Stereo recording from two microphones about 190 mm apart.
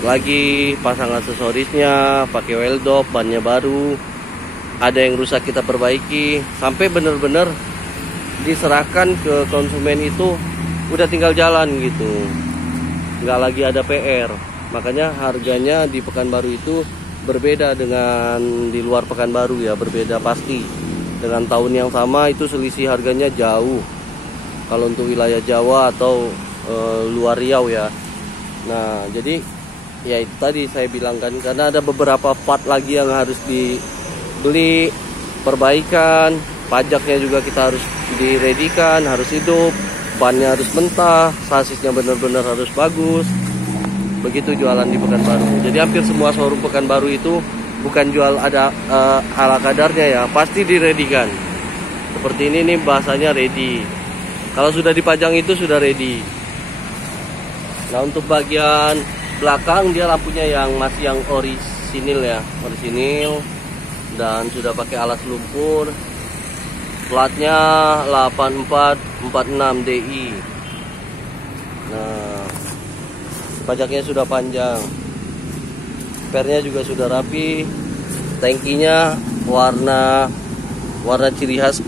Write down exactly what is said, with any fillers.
lagi, pasang aksesorisnya, pakai well dop, bannya baru, ada yang rusak kita perbaiki, sampai bener-bener diserahkan ke konsumen itu udah tinggal jalan gitu, nggak lagi ada P R. Makanya harganya di Pekanbaru itu berbeda dengan di luar Pekanbaru ya, berbeda pasti. Dengan tahun yang sama itu selisih harganya jauh kalau untuk wilayah Jawa atau e, luar Riau ya. Nah jadi ya itu tadi saya bilang kan, karena ada beberapa part lagi yang harus dibeli, perbaikan, pajaknya juga kita harus diredikan, harus hidup, bannya harus mentah, sasisnya benar-benar harus bagus. Begitu jualan di Pekanbaru. Jadi hampir semua showroom Pekanbaru itu bukan jual ada uh, ala kadarnya ya, pasti diredikan. Seperti ini nih bahasanya ready. Kalau sudah dipajang itu sudah ready. Nah untuk bagian belakang dia lampunya yang masih yang orisinil ya, orisinil dan sudah pakai alas lumpur. Platnya delapan empat empat enam D I. Nah, pajaknya sudah panjang. Pernya juga sudah rapi. Tangkinya warna warna ciri khas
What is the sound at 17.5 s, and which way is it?
Speech, 55° left (ahead or behind).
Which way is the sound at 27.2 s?
5° left (ahead or behind).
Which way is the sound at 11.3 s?
Centre (ahead or behind).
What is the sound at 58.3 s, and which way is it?
Speech, centre (ahead or behind).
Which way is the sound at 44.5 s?
15° right (ahead or behind).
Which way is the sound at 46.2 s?
Centre (ahead or behind).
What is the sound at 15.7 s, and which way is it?
Speech, 40° left (ahead or behind).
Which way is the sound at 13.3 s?
10° left (ahead or behind).